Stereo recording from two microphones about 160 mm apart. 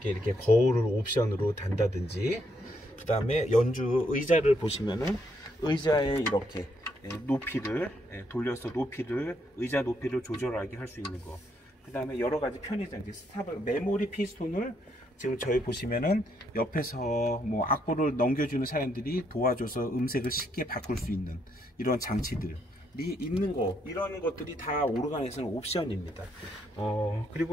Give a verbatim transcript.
이렇게 거울을 옵션으로 단다든지, 그 다음에 연주 의자를 보시면은 의자에 이렇게 높이를 돌려서 높이를 의자 높이를 조절하게 할 수 있는 거. 그 다음에 여러 가지 편의장치, 스탑을 메모리 피스톤을 지금 저희 보시면은 옆에서 뭐 악보를 넘겨주는 사람들이 도와줘서 음색을 쉽게 바꿀 수 있는 이런 장치들이 있는 거, 이런 것들이 다 오르간에서는 옵션입니다. 어 그리고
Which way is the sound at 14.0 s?
55° left (ahead or behind).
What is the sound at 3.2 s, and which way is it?
Speech, 45° left (ahead or behind).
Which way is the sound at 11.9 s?
15° left (ahead or behind).